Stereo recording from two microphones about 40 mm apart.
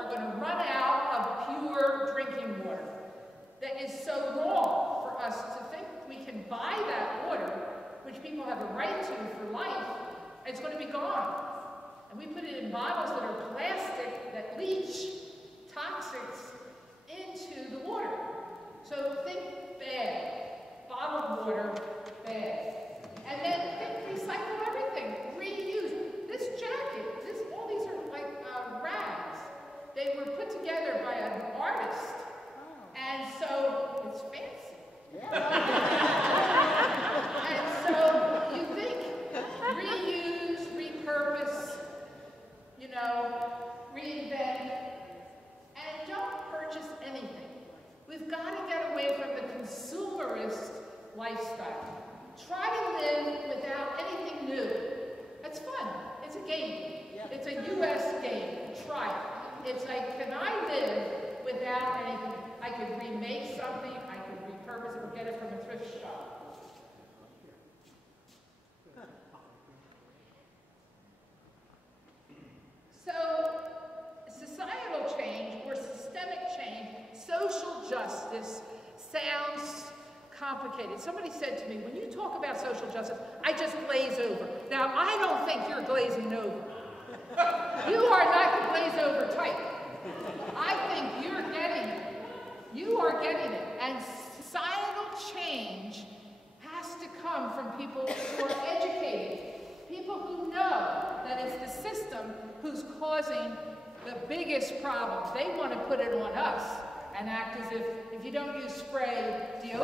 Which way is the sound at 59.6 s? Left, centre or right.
Centre.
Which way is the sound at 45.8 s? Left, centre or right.
Centre.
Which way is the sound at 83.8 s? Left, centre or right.
Centre.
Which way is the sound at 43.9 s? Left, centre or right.
Centre.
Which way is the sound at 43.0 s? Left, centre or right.
Centre.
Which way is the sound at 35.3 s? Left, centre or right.
Centre.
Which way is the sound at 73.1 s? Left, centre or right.
Centre.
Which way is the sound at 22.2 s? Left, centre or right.
Centre.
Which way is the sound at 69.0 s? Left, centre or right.
Left.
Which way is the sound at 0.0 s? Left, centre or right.
Centre.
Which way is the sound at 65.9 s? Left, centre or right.
Centre.